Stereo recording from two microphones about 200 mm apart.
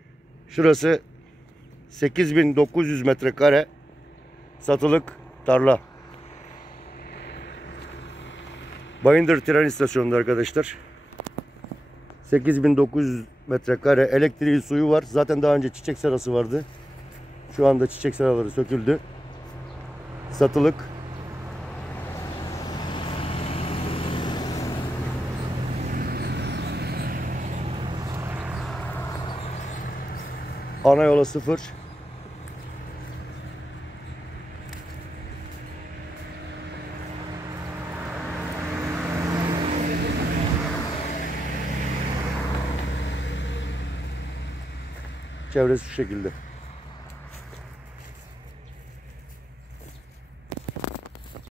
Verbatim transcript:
Şurası sekiz bin dokuz yüz metrekare satılık tarla. Bayındır tren istasyonunda arkadaşlar. sekiz bin dokuz yüz metrekare elektriği, suyu var. Zaten daha önce çiçek serası vardı. Şu anda çiçek seraları söküldü. Satılık. Ana yola sıfır. Çevresi şu şekilde.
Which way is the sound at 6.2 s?
35° left (ahead or behind).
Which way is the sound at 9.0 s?
5° left (ahead or behind).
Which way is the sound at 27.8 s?
25° right (ahead or behind).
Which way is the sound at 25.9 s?
50° right (ahead or behind).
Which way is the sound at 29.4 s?
40° left (ahead or behind).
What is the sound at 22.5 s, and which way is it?
Vehicle, 20° left (ahead or behind).